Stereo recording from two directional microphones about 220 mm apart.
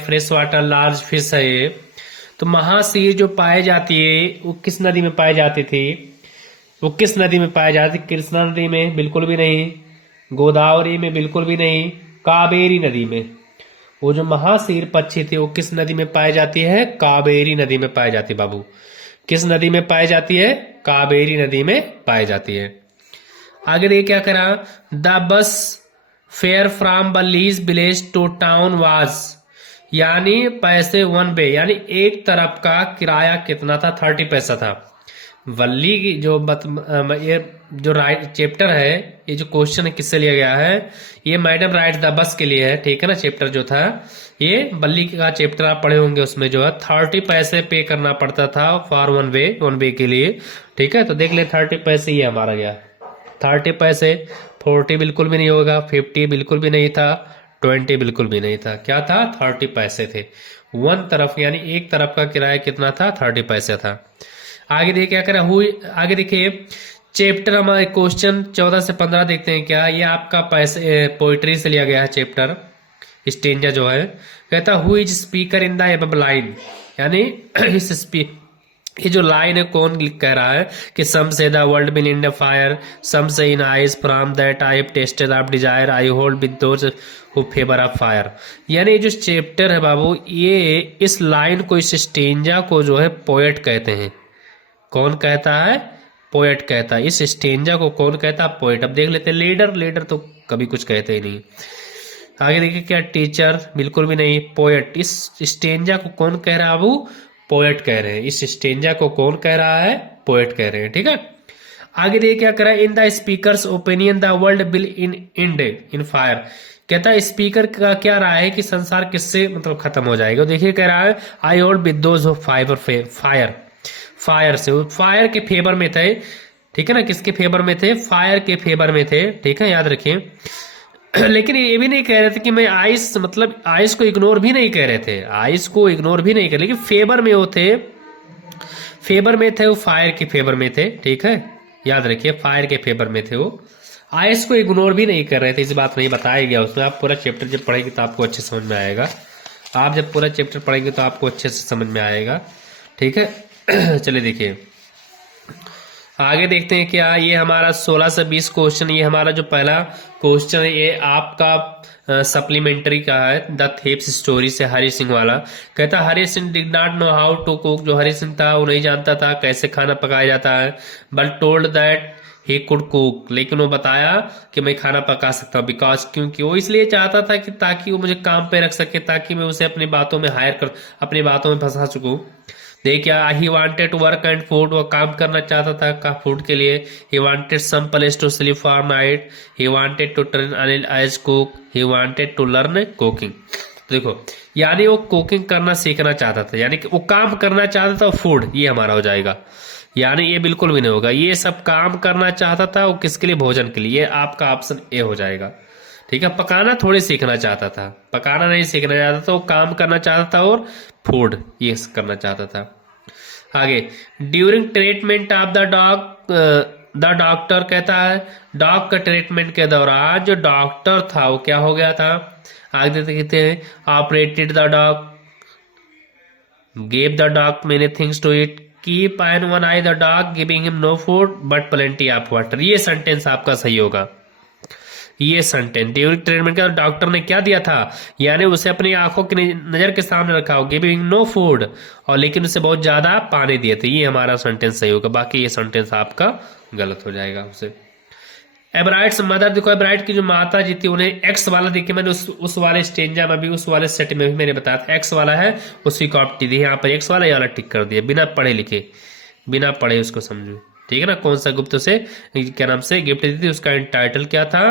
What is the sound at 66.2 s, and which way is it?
Speech, 50° right (ahead or behind).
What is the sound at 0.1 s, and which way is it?
Speech, 45° right (ahead or behind).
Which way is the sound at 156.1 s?
50° right (ahead or behind).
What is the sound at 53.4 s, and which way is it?
Speech, 45° right (ahead or behind).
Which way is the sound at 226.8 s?
55° right (ahead or behind).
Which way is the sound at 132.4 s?
50° right (ahead or behind).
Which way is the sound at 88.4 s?
50° right (ahead or behind).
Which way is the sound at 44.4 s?
50° right (ahead or behind).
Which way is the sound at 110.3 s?
45° right (ahead or behind).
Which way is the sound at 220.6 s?
55° right (ahead or behind).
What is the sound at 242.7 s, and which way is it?
A man's voice, 55° right (ahead or behind).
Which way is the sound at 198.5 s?
55° right (ahead or behind).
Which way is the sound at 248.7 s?
55° right (ahead or behind).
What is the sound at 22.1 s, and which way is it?
Speech, 45° right (ahead or behind).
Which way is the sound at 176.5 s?
55° right (ahead or behind).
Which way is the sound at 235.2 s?
55° right (ahead or behind).